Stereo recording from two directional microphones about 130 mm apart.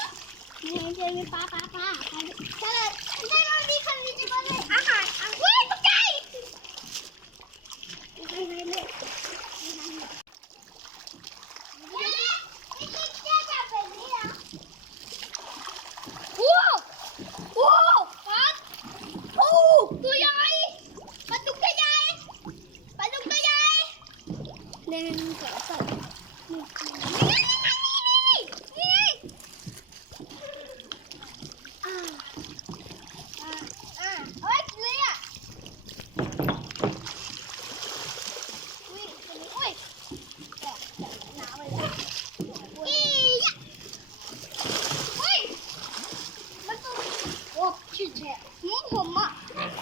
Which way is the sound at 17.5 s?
50° right (ahead or behind).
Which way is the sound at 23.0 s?
90° right.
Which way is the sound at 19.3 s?
90° right.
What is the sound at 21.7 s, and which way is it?
Water, 90° right.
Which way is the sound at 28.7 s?
90° right.